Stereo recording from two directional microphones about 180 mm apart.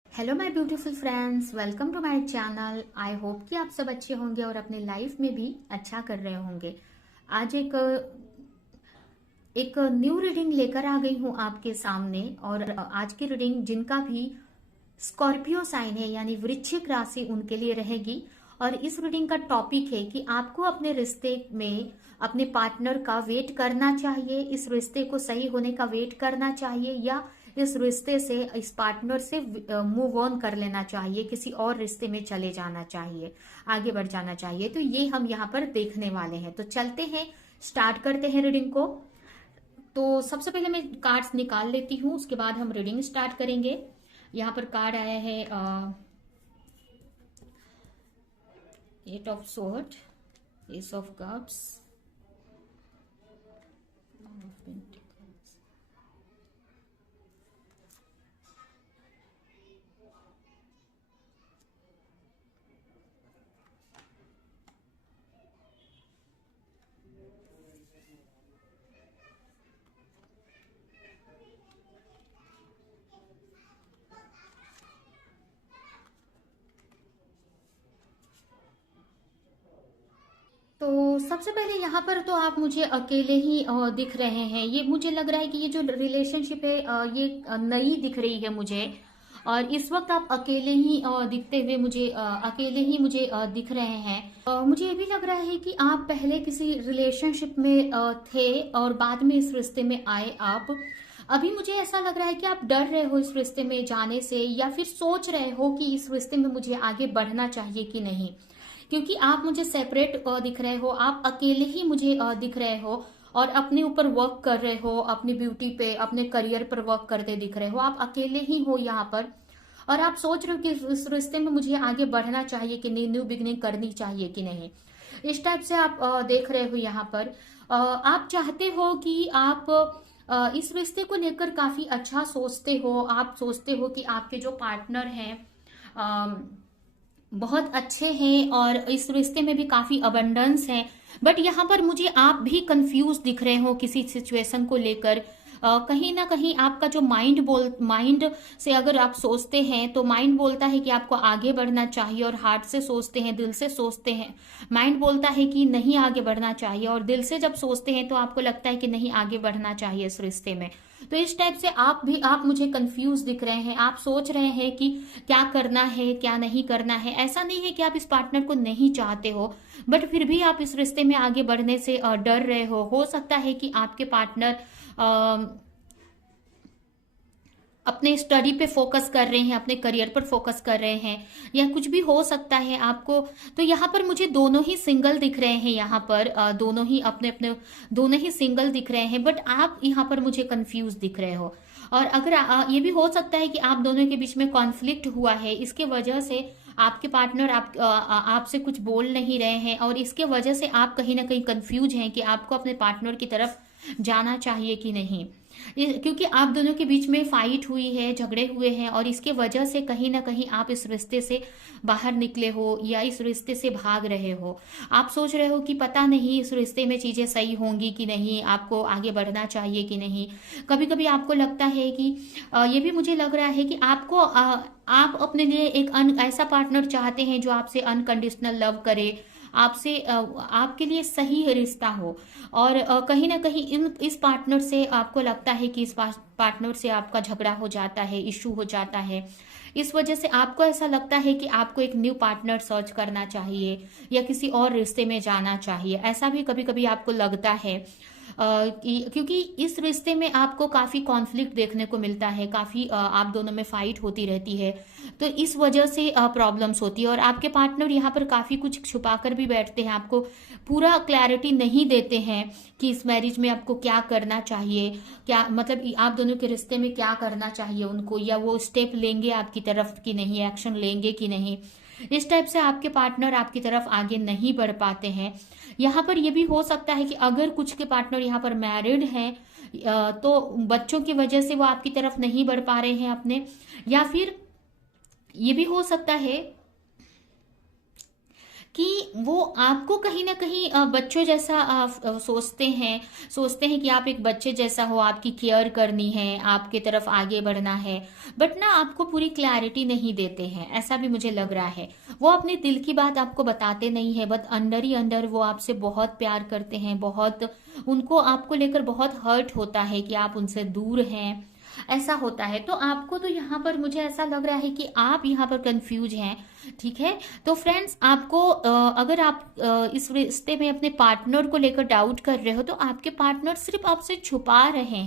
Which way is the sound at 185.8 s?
45° right (ahead or behind).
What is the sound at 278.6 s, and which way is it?
A woman's voice, 35° right (ahead or behind).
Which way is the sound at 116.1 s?
20° right (ahead or behind).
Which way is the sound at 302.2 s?
35° right (ahead or behind).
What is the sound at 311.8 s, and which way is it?
A woman's voice, 20° right (ahead or behind).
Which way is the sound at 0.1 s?
15° right (ahead or behind).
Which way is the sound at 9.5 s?
15° right (ahead or behind).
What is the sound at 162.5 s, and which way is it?
A woman's voice, 20° right (ahead or behind).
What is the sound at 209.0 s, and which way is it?
A woman's voice, 40° right (ahead or behind).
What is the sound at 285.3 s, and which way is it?
A woman's voice, 35° right (ahead or behind).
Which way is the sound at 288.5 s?
35° right (ahead or behind).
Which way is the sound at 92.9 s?
25° right (ahead or behind).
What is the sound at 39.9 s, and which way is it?
A woman's voice, 20° right (ahead or behind).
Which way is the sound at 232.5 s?
35° right (ahead or behind).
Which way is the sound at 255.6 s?
40° right (ahead or behind).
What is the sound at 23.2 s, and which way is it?
A woman's voice, 15° right (ahead or behind).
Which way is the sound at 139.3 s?
30° right (ahead or behind).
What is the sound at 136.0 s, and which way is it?
A woman's voice, 10° left (ahead or behind).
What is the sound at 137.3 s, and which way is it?
A woman's voice, 5° right (ahead or behind).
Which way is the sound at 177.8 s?
45° right (ahead or behind).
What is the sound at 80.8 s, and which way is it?
Speech, 15° right (ahead or behind).